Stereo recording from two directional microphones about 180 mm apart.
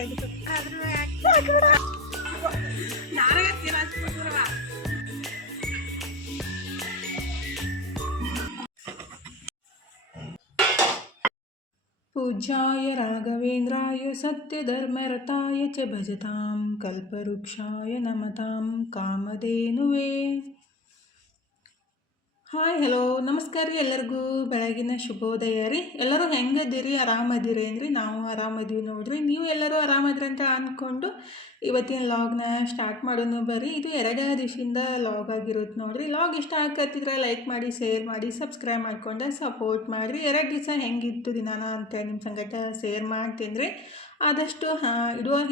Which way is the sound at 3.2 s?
45° right (ahead or behind).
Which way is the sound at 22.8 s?
30° left (ahead or behind).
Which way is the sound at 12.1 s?
35° left (ahead or behind).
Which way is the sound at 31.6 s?
30° left (ahead or behind).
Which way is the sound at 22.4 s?
35° left (ahead or behind).